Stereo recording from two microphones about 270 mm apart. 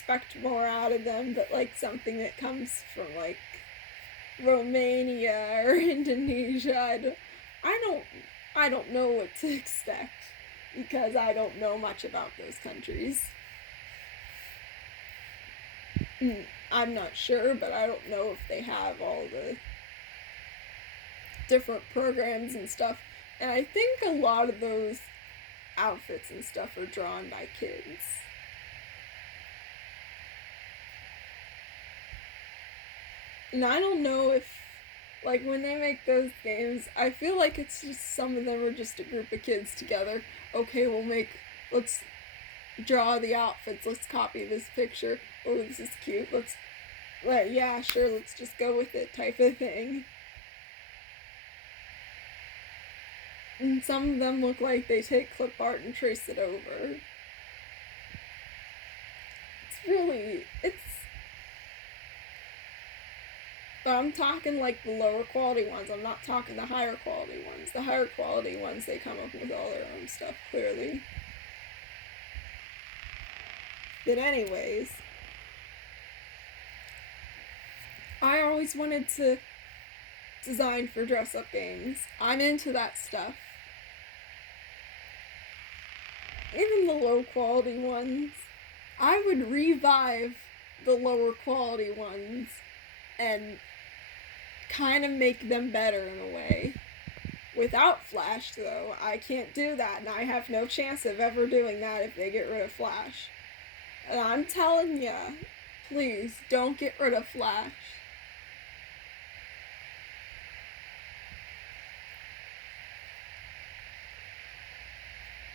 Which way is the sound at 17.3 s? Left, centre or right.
Left.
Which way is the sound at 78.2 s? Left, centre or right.
Left.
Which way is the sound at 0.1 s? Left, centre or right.
Left.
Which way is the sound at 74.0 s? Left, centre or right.
Left.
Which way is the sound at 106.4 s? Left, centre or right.
Left.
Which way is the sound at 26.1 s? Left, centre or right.
Left.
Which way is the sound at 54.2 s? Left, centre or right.
Left.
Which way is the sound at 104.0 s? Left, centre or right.
Left.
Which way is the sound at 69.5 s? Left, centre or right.
Left.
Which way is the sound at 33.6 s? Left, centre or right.
Left.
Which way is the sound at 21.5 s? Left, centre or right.
Left.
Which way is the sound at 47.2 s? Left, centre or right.
Left.